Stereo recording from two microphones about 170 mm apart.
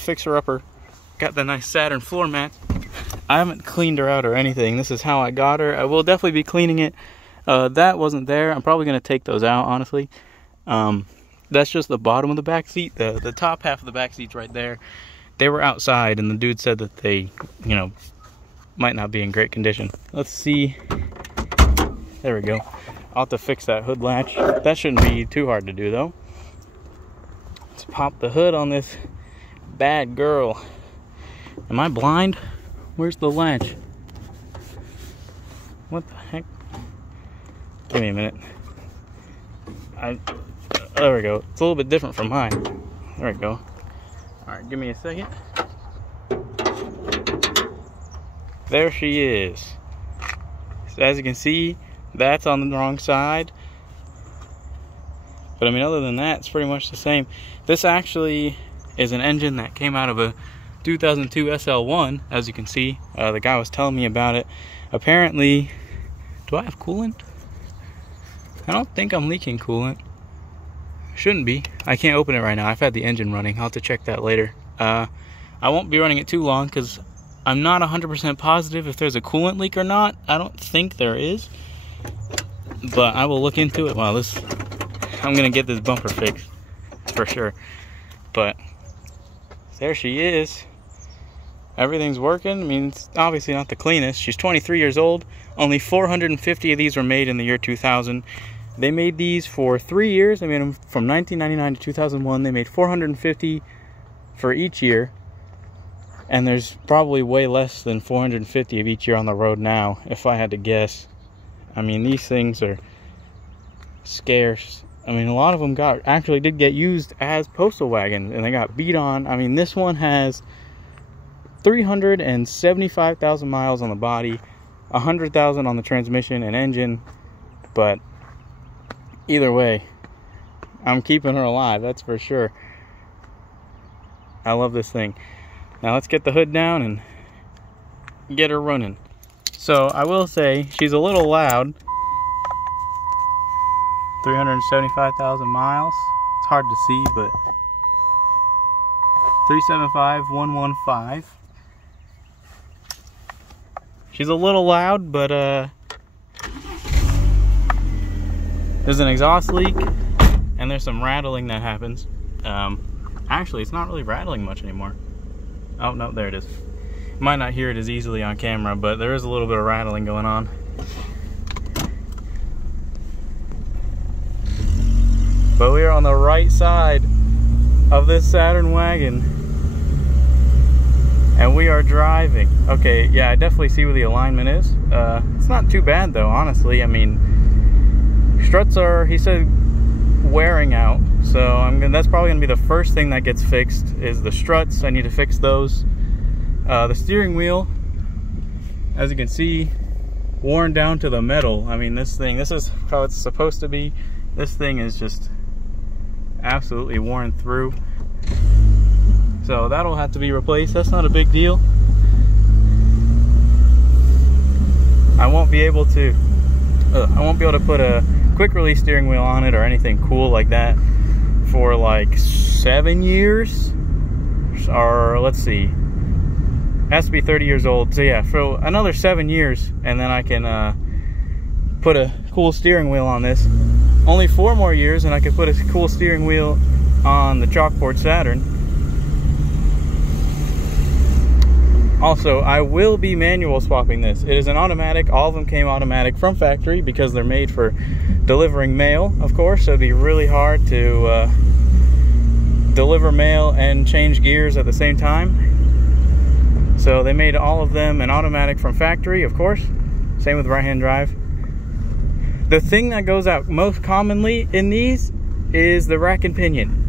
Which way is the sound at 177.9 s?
20° right (ahead or behind).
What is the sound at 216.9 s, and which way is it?
Speech, 20° right (ahead or behind).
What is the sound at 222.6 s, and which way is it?
Speech, 25° right (ahead or behind).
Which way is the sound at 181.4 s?
15° right (ahead or behind).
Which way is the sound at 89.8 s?
15° left (ahead or behind).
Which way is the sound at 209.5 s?
15° right (ahead or behind).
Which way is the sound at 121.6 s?
25° left (ahead or behind).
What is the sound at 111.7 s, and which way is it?
Speech, 40° left (ahead or behind).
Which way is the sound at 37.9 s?
10° left (ahead or behind).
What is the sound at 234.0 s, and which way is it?
Speech, 25° right (ahead or behind).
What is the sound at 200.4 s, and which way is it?
Speech, 20° right (ahead or behind).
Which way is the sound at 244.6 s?
20° right (ahead or behind).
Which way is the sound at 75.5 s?
30° left (ahead or behind).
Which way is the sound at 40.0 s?
10° left (ahead or behind).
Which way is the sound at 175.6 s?
15° right (ahead or behind).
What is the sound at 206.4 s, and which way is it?
Speech, 15° right (ahead or behind).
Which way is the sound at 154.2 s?
Centre (ahead or behind).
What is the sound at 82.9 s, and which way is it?
Speech, 35° left (ahead or behind).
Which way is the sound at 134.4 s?
15° left (ahead or behind).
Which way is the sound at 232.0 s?
35° right (ahead or behind).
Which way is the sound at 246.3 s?
35° right (ahead or behind).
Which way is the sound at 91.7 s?
25° left (ahead or behind).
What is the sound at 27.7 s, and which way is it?
Speech, 5° left (ahead or behind).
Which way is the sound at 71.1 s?
15° left (ahead or behind).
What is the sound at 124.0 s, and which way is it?
A man's voice, 5° left (ahead or behind).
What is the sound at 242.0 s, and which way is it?
Speech, 15° right (ahead or behind).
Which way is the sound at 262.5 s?
20° right (ahead or behind).